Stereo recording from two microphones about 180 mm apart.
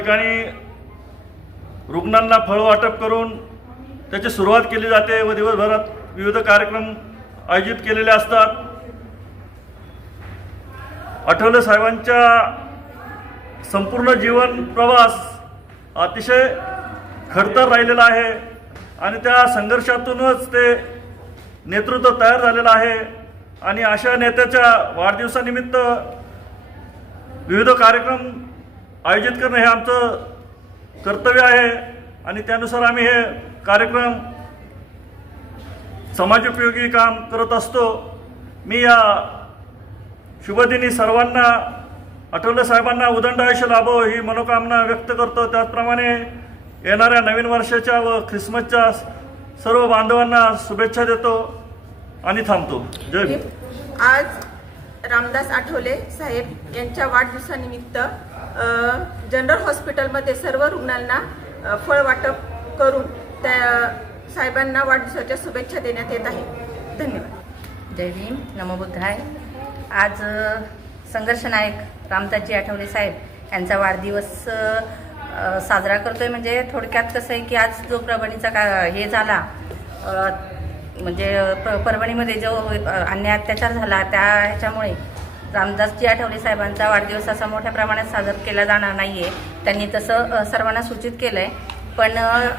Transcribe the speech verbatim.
ठिकाणी रुग्णांना फळ वाटप करून त्याची सुरुवात केली जाते व दिवसभरात विविध कार्यक्रम आयोजित केलेले असतात। आठवले साहेबांच्या संपूर्ण जीवन प्रवास अतिशय खडतर राहिलेला आहे आणि त्या संघर्षातूनच ते नेतृत्व तयार झालेलं आहे आणि अशा नेत्याच्या वाढदिवसानिमित्त विविध कार्यक्रम आयोजित करणे हे आमचं कर्तव्य आहे आणि त्यानुसार आम्ही हे कार्यक्रम समाजोपयोगी काम करत असतो। मी या शुभदिनी सर्वांना आठवले साहेबांना उदंड आयुष्य लाभो ही मनोकामना व्यक्त करतो। त्याचप्रमाणे येणाऱ्या नवीन वर्षाच्या व ख्रिसमसच्या सर्व बांधवांना शुभेच्छा देतो आणि थांबतो। जय भीम। आज रामदास आठवले साहेब यांच्या वाढदिवसानिमित्त जनरल हॉस्पिटलमध्ये सर्व रुग्णांना फळ वाटप करून त्या साहेबांना वाढदिवसाच्या शुभेच्छा देण्यात येत आहे। धन्यवाद। जय भीम। नमो बुद्धाय। आज संघर्ष नायक रामदासजी आठवले साहेब यांचा वाढदिवस साजरा करतोय। म्हणजे थोडक्यात कसं आहे की आज जो परभणीचा का हे झाला म्हणजे परभणीमध्ये जो अन्याय अत्याचार झाला त्या ह्याच्यामुळे रामदासजी आठवले साहेबांचा वाढदिवस असा मोठ्या प्रमाणात साजरा केला जाणार नाही आहे। त्यांनी तसं सर्वांना सूचित केलं आहे, पण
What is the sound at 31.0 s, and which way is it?
A man's voice, 15° left (ahead or behind).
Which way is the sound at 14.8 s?
Centre (ahead or behind).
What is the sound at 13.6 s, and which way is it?
A man's voice, centre (ahead or behind).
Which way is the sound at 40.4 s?
Centre (ahead or behind).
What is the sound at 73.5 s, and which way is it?
A woman's voice, centre (ahead or behind).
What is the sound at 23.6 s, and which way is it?
A man's voice, 10° left (ahead or behind).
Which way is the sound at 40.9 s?
10° left (ahead or behind).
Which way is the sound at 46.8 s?
5° left (ahead or behind).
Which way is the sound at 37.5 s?
20° left (ahead or behind).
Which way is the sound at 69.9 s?
10° left (ahead or behind).